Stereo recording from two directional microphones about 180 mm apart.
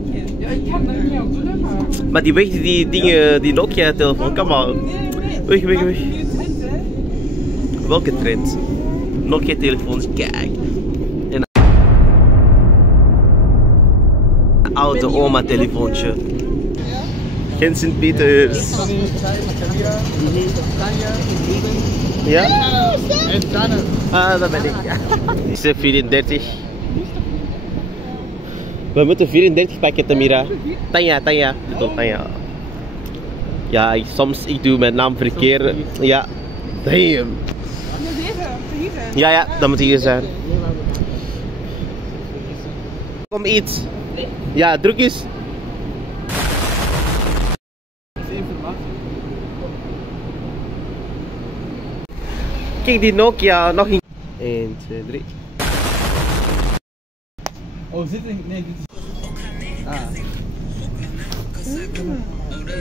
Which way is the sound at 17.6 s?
15° right (ahead or behind).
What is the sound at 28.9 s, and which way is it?
Speech, 45° right (ahead or behind).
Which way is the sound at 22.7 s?
35° right (ahead or behind).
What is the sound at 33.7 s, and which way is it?
Speech, 30° right (ahead or behind).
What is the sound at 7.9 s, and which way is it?
Speech, 15° right (ahead or behind).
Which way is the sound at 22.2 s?
25° right (ahead or behind).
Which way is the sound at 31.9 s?
15° right (ahead or behind).